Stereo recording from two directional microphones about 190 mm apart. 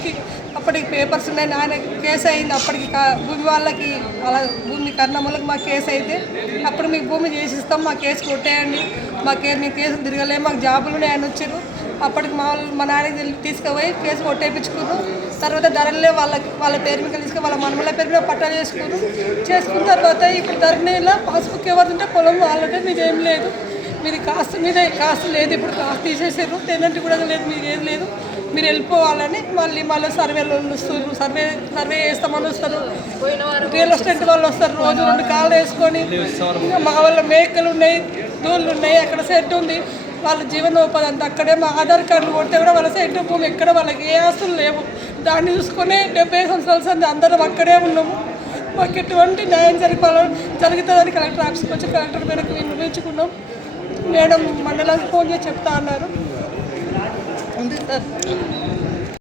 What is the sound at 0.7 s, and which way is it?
A woman's voice, centre (ahead or behind).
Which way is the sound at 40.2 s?
Centre (ahead or behind).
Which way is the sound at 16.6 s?
25° left (ahead or behind).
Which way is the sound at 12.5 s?
Centre (ahead or behind).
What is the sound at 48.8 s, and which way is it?
A woman's voice, centre (ahead or behind).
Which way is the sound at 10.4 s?
Centre (ahead or behind).